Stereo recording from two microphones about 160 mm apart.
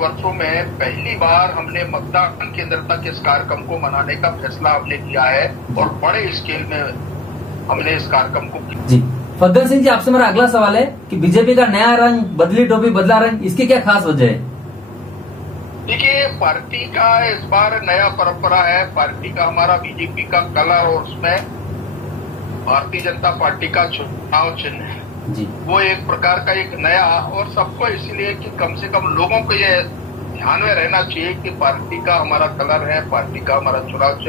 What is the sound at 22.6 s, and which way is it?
Speech, 55° left (ahead or behind).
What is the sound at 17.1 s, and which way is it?
Speech, 60° left (ahead or behind).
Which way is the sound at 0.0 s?
60° left (ahead or behind).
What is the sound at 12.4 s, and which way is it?
Speech, centre (ahead or behind).